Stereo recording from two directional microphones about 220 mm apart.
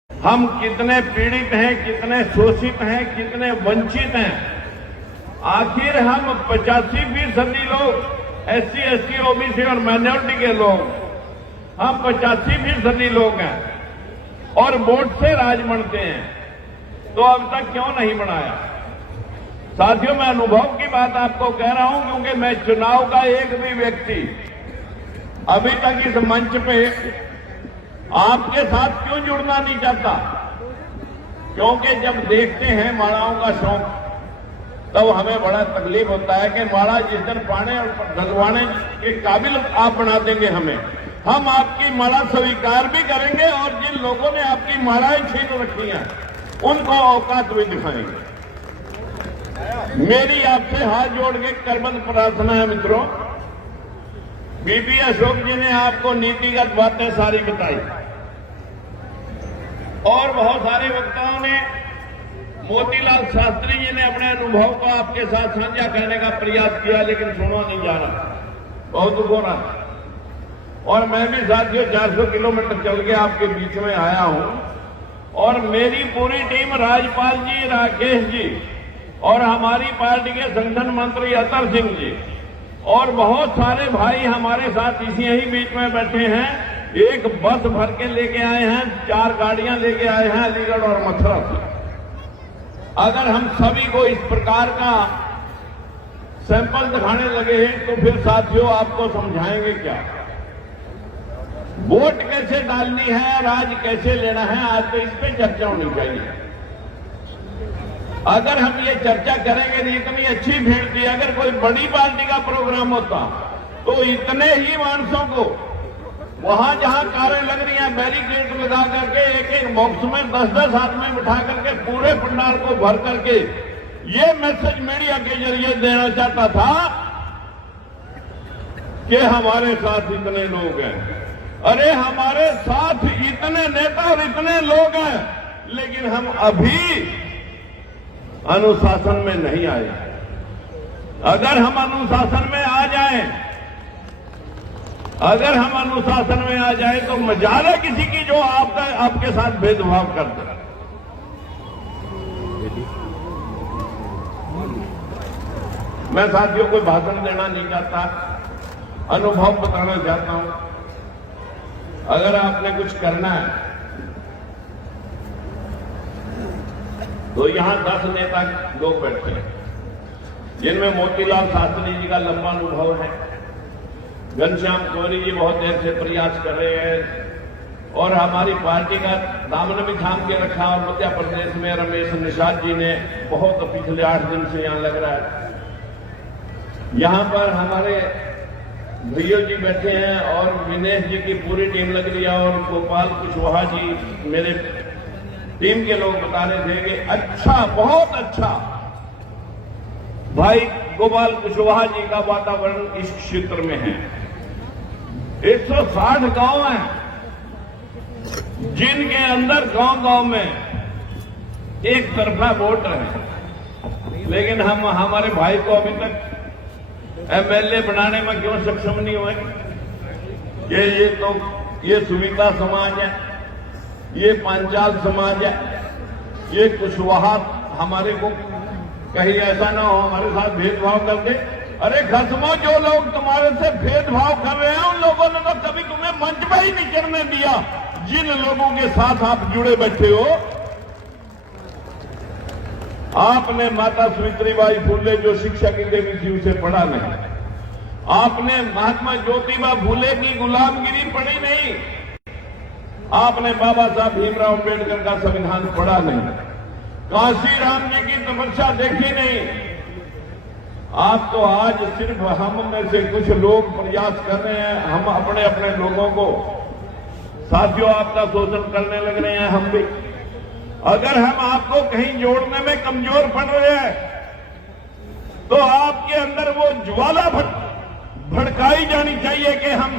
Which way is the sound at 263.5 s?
20° right (ahead or behind).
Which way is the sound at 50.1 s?
25° right (ahead or behind).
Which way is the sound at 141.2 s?
10° right (ahead or behind).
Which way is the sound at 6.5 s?
5° right (ahead or behind).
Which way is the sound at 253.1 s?
15° right (ahead or behind).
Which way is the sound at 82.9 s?
5° right (ahead or behind).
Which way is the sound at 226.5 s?
15° right (ahead or behind).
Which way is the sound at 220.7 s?
10° right (ahead or behind).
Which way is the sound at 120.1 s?
20° right (ahead or behind).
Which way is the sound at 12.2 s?
5° right (ahead or behind).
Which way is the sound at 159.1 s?
20° right (ahead or behind).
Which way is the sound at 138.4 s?
10° right (ahead or behind).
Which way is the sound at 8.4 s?
5° right (ahead or behind).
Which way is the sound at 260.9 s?
20° right (ahead or behind).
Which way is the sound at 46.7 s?
20° right (ahead or behind).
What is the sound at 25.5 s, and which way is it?
A man's voice, 20° right (ahead or behind).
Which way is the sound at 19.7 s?
5° right (ahead or behind).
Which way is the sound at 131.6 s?
20° right (ahead or behind).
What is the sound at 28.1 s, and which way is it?
A man's voice, 25° right (ahead or behind).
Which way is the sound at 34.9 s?
20° right (ahead or behind).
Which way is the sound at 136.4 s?
15° right (ahead or behind).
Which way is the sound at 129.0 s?
20° right (ahead or behind).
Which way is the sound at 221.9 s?
20° right (ahead or behind).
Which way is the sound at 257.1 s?
20° right (ahead or behind).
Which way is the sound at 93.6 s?
20° right (ahead or behind).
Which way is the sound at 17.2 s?
5° right (ahead or behind).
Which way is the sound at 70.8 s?
20° right (ahead or behind).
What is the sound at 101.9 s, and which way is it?
A man's voice, 20° right (ahead or behind).